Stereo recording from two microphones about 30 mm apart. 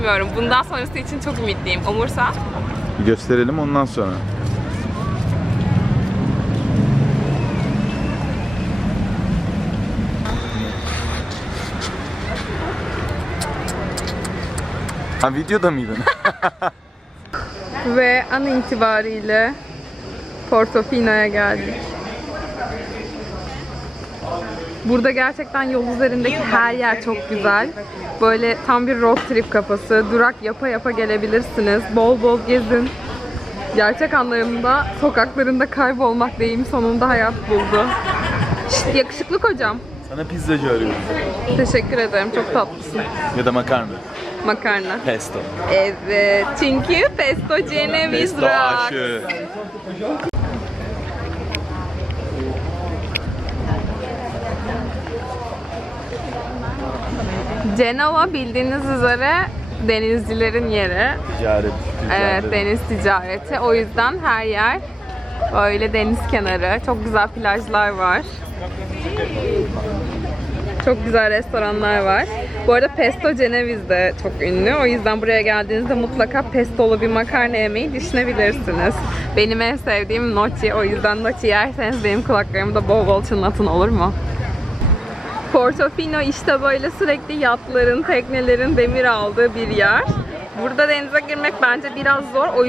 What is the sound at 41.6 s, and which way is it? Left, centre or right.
Speech, centre.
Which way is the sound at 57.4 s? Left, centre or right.
Centre.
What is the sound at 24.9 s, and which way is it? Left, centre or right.
Speech, centre.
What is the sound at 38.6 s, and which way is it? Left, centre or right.
Speech, centre.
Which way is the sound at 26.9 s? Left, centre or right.
Left.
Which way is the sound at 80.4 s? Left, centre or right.
Centre.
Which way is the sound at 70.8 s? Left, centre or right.
Centre.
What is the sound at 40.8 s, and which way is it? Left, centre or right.
Speech, centre.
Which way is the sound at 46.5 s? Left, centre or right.
Centre.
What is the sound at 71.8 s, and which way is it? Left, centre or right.
Speech, centre.